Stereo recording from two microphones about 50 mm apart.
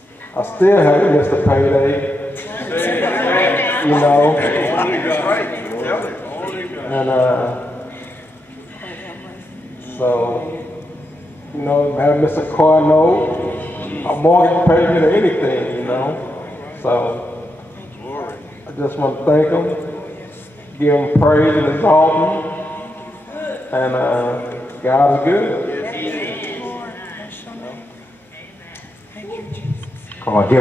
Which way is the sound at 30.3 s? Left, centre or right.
Left.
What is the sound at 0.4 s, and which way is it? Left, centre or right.
A man's voice, left.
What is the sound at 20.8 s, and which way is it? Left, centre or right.
A man's voice, left.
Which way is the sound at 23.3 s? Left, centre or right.
Left.